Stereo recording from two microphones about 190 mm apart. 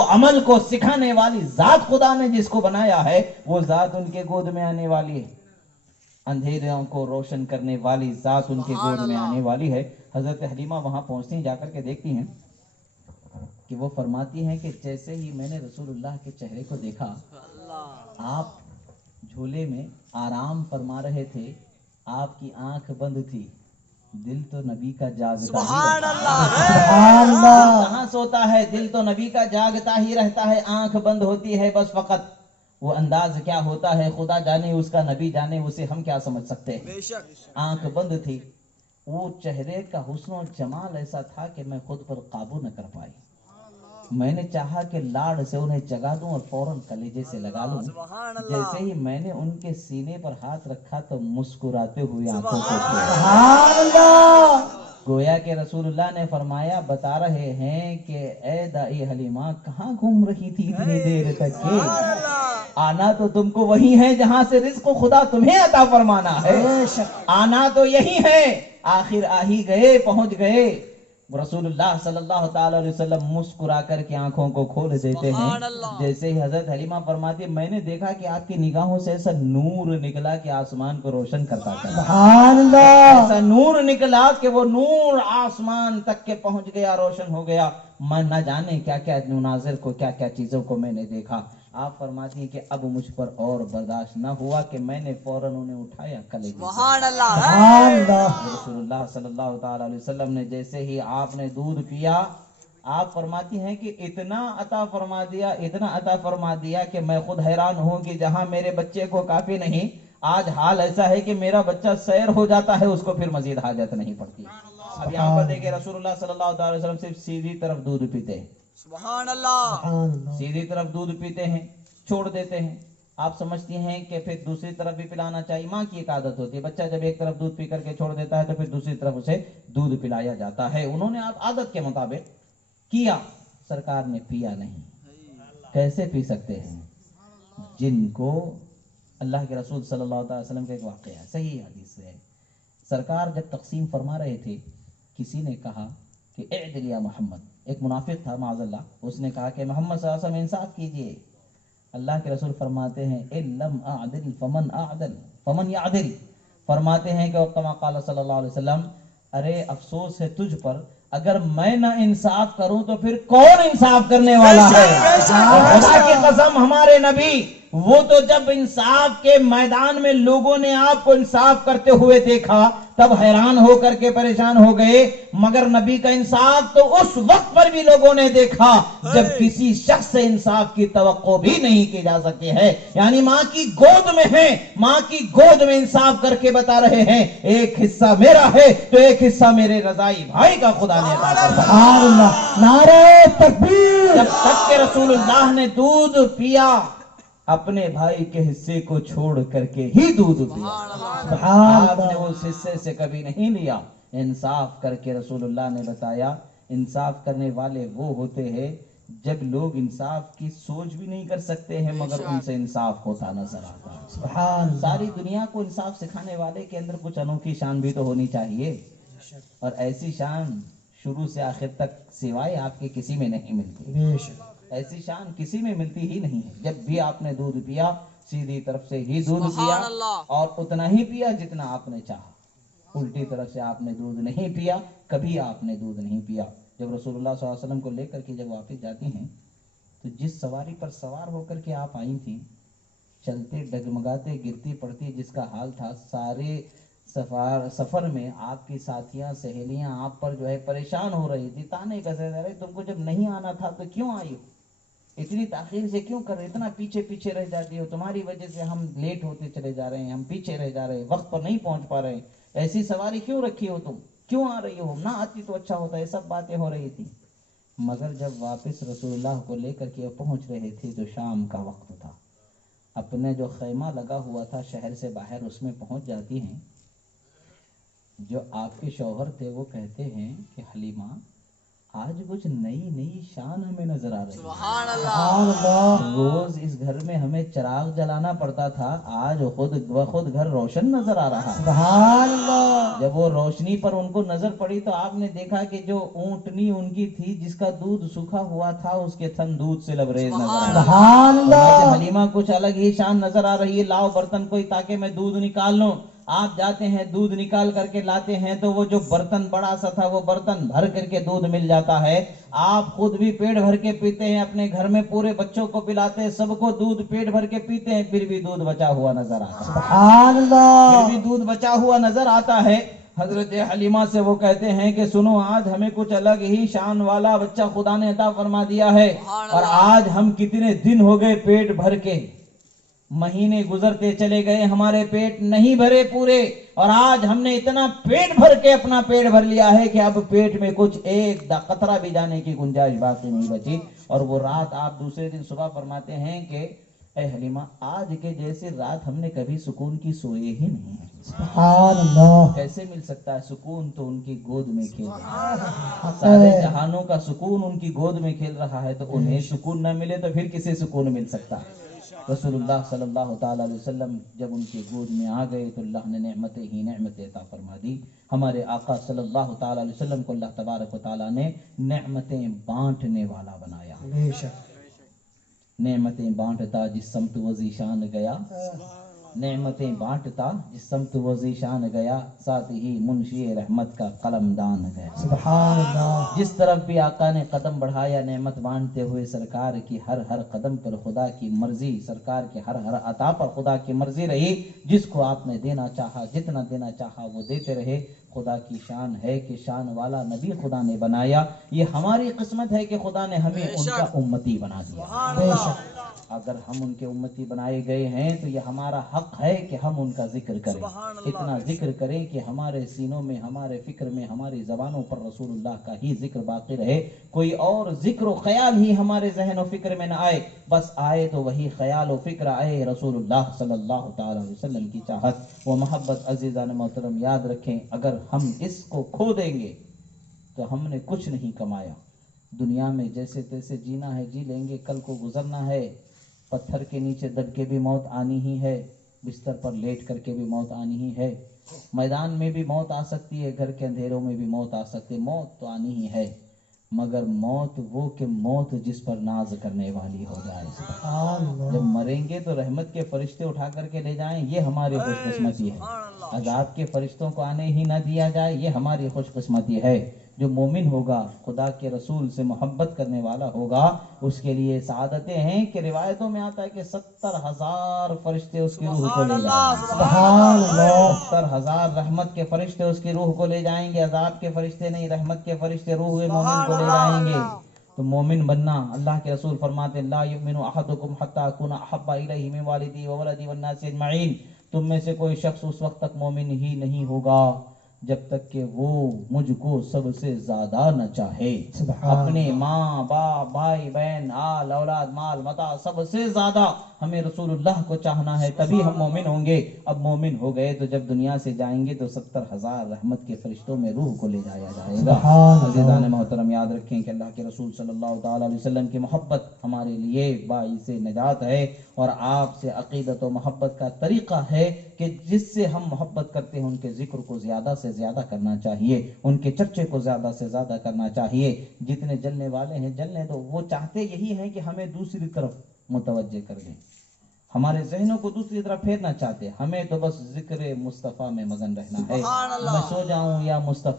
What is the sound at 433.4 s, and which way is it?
A man's voice, 35° right (ahead or behind).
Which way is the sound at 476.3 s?
10° right (ahead or behind).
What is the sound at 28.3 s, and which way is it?
A man's voice, 35° right (ahead or behind).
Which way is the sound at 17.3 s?
10° right (ahead or behind).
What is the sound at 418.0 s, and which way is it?
A man's voice, 35° right (ahead or behind).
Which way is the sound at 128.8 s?
30° right (ahead or behind).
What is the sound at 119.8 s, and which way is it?
A man's voice, 35° right (ahead or behind).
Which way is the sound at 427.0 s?
35° right (ahead or behind).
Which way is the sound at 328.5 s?
35° right (ahead or behind).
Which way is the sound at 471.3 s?
35° right (ahead or behind).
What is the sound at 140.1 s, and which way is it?
Speech, 35° right (ahead or behind).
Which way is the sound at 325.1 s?
35° right (ahead or behind).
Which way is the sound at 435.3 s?
35° right (ahead or behind).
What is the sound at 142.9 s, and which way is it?
Speech, 35° right (ahead or behind).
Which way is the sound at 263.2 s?
35° right (ahead or behind).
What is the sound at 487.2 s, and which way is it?
A man's voice, 30° right (ahead or behind).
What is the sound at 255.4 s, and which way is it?
Speech, 35° right (ahead or behind).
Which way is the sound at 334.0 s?
35° right (ahead or behind).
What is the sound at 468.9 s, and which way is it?
A man's voice, 5° right (ahead or behind).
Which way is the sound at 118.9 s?
5° right (ahead or behind).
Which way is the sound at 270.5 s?
35° right (ahead or behind).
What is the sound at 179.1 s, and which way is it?
Speech, 5° right (ahead or behind).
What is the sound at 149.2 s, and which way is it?
Speech, 35° right (ahead or behind).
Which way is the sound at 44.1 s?
35° right (ahead or behind).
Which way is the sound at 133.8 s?
30° right (ahead or behind).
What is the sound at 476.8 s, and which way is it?
A man's voice, 10° left (ahead or behind).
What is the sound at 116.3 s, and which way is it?
A man's voice, 35° right (ahead or behind).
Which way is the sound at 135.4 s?
55° left (ahead or behind).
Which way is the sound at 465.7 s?
35° right (ahead or behind).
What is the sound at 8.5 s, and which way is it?
A man's voice, 5° right (ahead or behind).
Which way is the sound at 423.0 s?
35° right (ahead or behind).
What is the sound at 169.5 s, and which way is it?
A man's voice, 30° right (ahead or behind).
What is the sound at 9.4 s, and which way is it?
A man's voice, 30° right (ahead or behind).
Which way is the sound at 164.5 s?
5° right (ahead or behind).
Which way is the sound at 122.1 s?
35° right (ahead or behind).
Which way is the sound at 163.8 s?
35° right (ahead or behind).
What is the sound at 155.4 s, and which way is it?
Speech, 35° right (ahead or behind).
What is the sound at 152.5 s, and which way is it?
Speech, 35° right (ahead or behind).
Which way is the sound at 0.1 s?
35° right (ahead or behind).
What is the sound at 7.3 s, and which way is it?
A man's voice, 30° right (ahead or behind).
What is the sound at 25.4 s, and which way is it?
A man's voice, 5° right (ahead or behind).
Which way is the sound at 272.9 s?
30° right (ahead or behind).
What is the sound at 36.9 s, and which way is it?
Speech, 10° right (ahead or behind).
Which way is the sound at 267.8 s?
30° right (ahead or behind).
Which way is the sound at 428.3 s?
45° left (ahead or behind).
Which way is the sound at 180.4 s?
30° right (ahead or behind).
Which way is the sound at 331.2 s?
35° right (ahead or behind).